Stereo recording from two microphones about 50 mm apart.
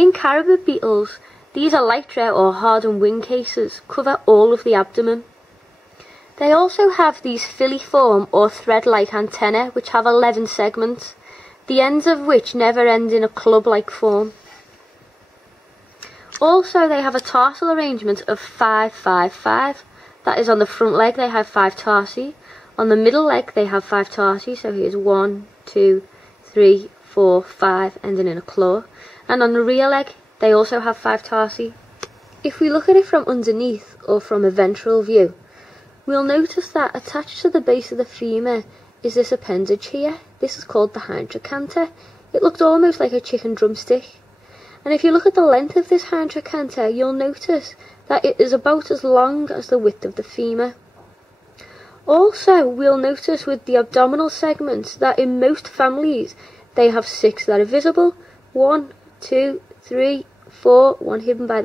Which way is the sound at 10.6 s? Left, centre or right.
Centre.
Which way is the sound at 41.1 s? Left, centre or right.
Centre.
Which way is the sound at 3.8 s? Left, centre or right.
Centre.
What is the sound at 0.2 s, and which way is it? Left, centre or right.
Speech, centre.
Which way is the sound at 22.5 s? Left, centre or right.
Centre.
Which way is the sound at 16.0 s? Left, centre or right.
Left.